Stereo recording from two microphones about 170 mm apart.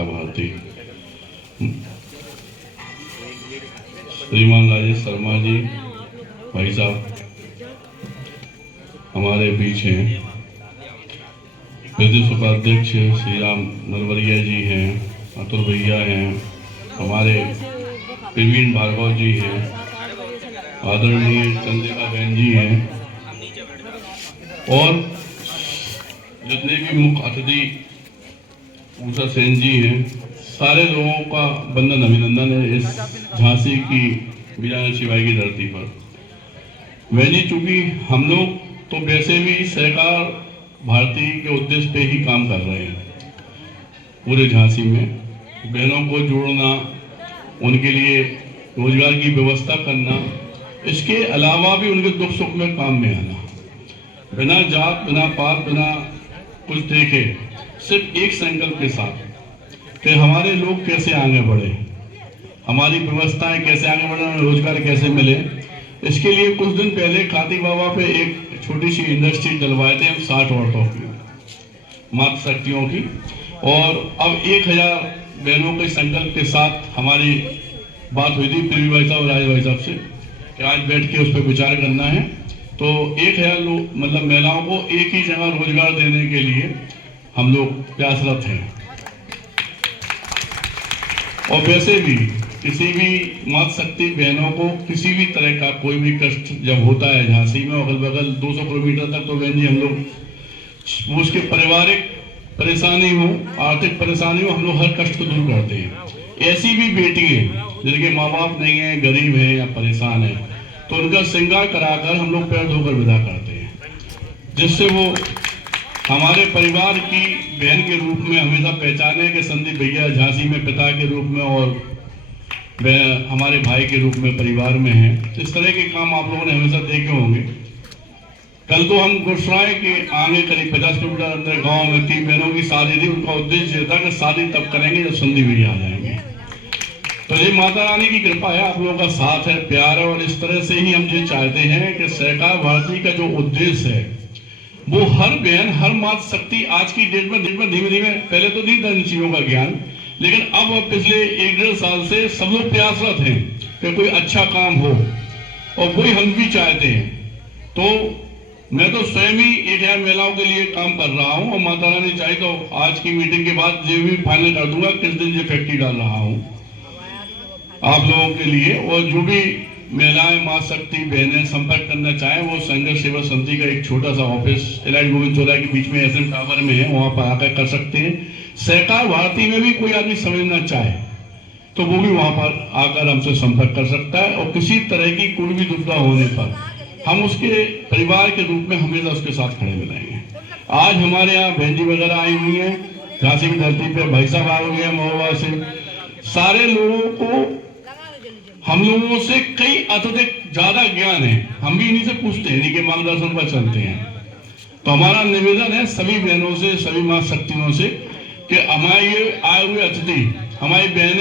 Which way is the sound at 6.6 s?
55° right (ahead or behind).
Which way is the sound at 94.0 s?
55° right (ahead or behind).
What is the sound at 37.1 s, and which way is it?
A man's voice, 55° right (ahead or behind).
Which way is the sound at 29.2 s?
55° right (ahead or behind).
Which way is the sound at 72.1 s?
55° right (ahead or behind).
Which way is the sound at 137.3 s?
55° right (ahead or behind).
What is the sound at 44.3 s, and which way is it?
A man's voice, 55° right (ahead or behind).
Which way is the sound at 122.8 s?
55° right (ahead or behind).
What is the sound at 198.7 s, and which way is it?
Speech, 55° right (ahead or behind).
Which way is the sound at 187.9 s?
55° right (ahead or behind).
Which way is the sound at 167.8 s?
55° right (ahead or behind).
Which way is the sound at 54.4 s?
55° right (ahead or behind).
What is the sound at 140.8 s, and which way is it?
A man's voice, 55° right (ahead or behind).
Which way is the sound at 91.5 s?
60° right (ahead or behind).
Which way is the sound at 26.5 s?
55° right (ahead or behind).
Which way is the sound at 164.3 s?
55° right (ahead or behind).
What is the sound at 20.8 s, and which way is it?
A man's voice, 55° right (ahead or behind).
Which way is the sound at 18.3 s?
50° right (ahead or behind).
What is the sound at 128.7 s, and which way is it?
A man's voice, 60° right (ahead or behind).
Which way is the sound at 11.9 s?
55° right (ahead or behind).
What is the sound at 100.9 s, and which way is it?
Speech, 55° right (ahead or behind).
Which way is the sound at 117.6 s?
55° right (ahead or behind).